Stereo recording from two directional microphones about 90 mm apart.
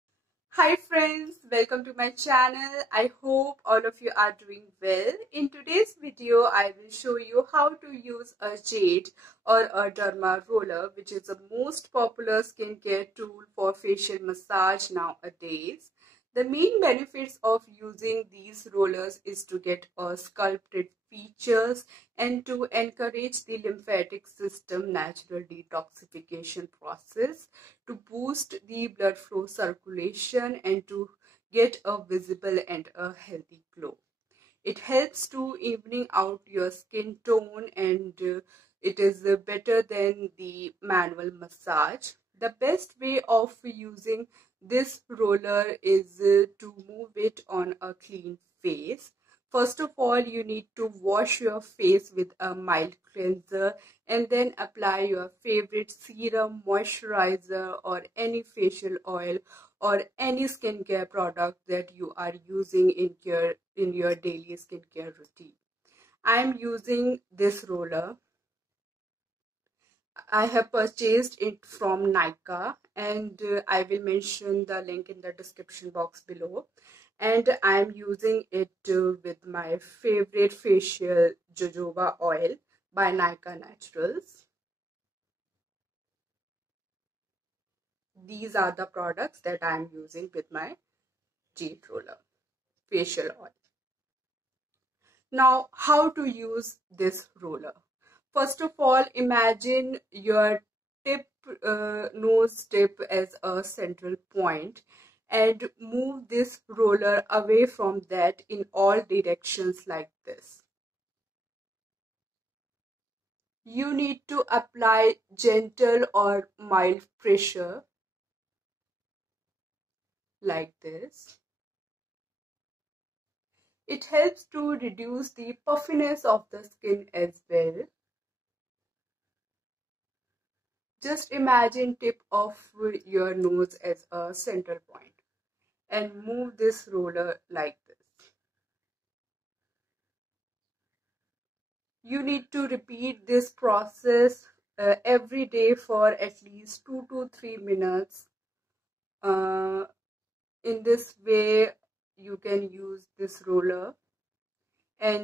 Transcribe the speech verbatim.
Hi friends, welcome to my channel. I hope all of you are doing well. In today's video, I will show you how to use a jade or a derma roller, which is the most popular skincare tool for facial massage nowadays. The main benefits of using these rollers is to get a sculpted features and to encourage the lymphatic system natural detoxification process, to boost the blood flow circulation and to get a visible and a healthy glow. It helps to evening out your skin tone and uh, it is uh, better than the manual massage. The best way of using this roller is uh, to move it on a clean face. First of all, you need to wash your face with a mild cleanser and then apply your favorite serum, moisturizer or any facial oil or any skincare product that you are using in your, in your daily skincare routine. I am using this roller. I have purchased it from Nykaa and uh, I will mention the link in the description box below. And I am using it uh, with my favorite facial jojoba oil by Nykaa Naturals. These are the products that I am using with my jade roller facial oil. Now, how to use this roller? First of all, imagine your tip, uh, nose tip as a central point and move this roller away from that in all directions like this. You need to apply gentle or mild pressure like this. It helps to reduce the puffiness of the skin as well. Just imagine tip of your nose as a central point and move this roller like this. You need to repeat this process uh, every day for at least two to three minutes. Uh, in this way, you can use this roller and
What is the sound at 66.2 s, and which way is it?
A woman's voice, 30° right (ahead or behind).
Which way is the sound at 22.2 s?
25° right (ahead or behind).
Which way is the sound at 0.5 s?
25° right (ahead or behind).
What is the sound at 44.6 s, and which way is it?
Speech, 25° right (ahead or behind).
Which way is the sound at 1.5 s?
30° right (ahead or behind).